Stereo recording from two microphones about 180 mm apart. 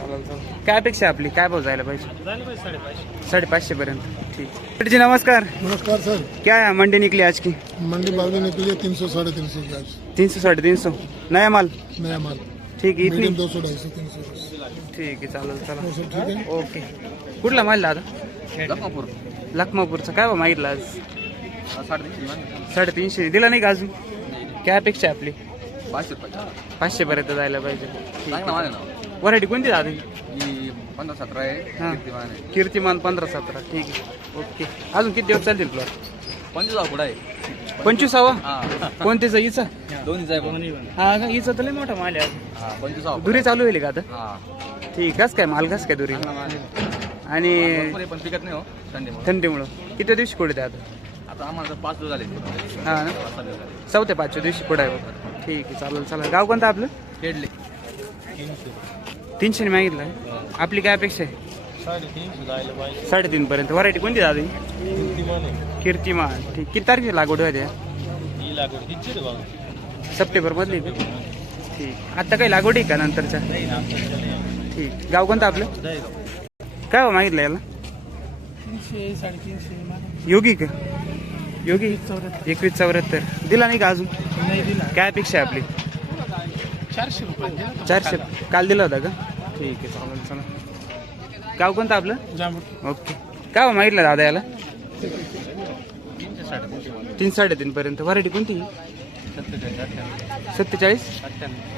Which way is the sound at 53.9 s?
25° right (ahead or behind).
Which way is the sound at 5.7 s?
20° right (ahead or behind).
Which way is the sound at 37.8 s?
30° right (ahead or behind).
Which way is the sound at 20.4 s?
15° right (ahead or behind).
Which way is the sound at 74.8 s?
20° right (ahead or behind).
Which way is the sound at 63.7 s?
10° right (ahead or behind).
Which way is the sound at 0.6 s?
10° right (ahead or behind).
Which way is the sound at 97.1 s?
25° right (ahead or behind).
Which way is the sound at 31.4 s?
15° right (ahead or behind).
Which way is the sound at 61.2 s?
5° right (ahead or behind).